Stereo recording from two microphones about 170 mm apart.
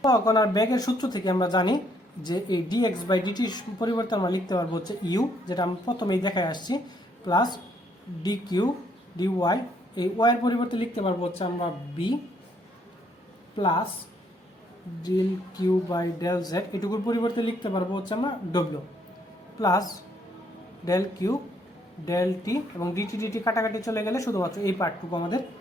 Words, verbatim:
তখন আর ব্যাগের সূত্র থেকে আমরা জানি যে এই ডিএক্স বাই ডিটির পরিবর্তে আমরা লিখতে পারবো হচ্ছে ইউ, যেটা আমি প্রথমেই দেখায় আসছি, plus D Q D Y, এই ওয়াইয়ের পরিবর্তে লিখতে পারবো হচ্ছে আমরা B, plus del Q by del Z, এটুকুর পরিবর্তে লিখতে পারবো হচ্ছে আমরা W, plus del Q del T, এবং ডিটি ডিটি কাটাকাটি চলে গেলে শুধুমাত্র এই পার্টটুকু আমাদের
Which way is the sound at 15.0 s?
20° left (ahead or behind).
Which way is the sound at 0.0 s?
20° left (ahead or behind).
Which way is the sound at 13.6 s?
30° left (ahead or behind).